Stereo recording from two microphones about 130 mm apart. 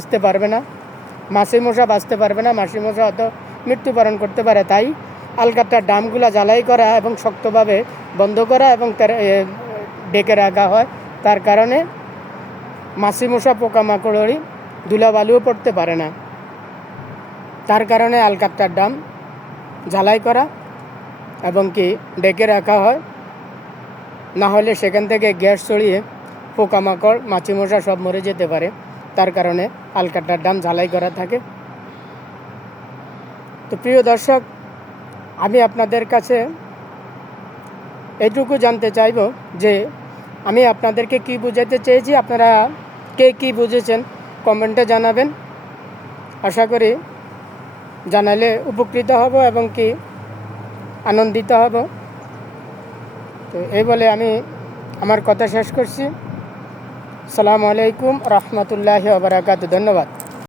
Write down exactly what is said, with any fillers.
বাঁচতে পারবে না, মাছি মশা বাঁচতে পারবে না, মাছি মশা হয়তো মৃত্যুবরণ করতে পারে। তাই আলকাতরার ড্রামগুলো জ্বালাই করা এবং শক্তভাবে বন্ধ করা এবং তার ডেকে রাখা হয়। তার কারণে মাছি মশা পোকামাকড়ি ধুলাবালুও পড়তে পারে না। তার কারণে আলকাতরার ড্রাম জ্বালাই করা এবং কি ডেকে রাখা হয়, না হলে সেখান থেকে গ্যাস ছড়িয়ে পোকামাকড় মাছি মশা সব মরে যেতে পারে। তার কারণে আলকাতরার ড্রাম জ্বালাই করা থাকে। তো প্রিয় দর্শক, আমি আপনাদের কাছে এইটুকু জানতে চাইব যে আমি আপনাদেরকে কি বোঝাতে চেয়েছি, আপনারা কে কি বুঝেছেন কমেন্টে জানাবেন। আশা করি জানালে উপকৃত হব এবং কি আনন্দিত হব। তো এই বলে আমি আমার কথা শেষ করছি। আসসালামু আলাইকুম রহমতুল্লাহি ওয়া বারাকাতুহু। ধন্যবাদ।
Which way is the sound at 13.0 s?
20° left (ahead or behind).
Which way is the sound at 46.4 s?
20° left (ahead or behind).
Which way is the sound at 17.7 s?
20° left (ahead or behind).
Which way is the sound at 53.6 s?
20° left (ahead or behind).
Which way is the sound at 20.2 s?
20° left (ahead or behind).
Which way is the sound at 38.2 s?
25° left (ahead or behind).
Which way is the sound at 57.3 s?
25° left (ahead or behind).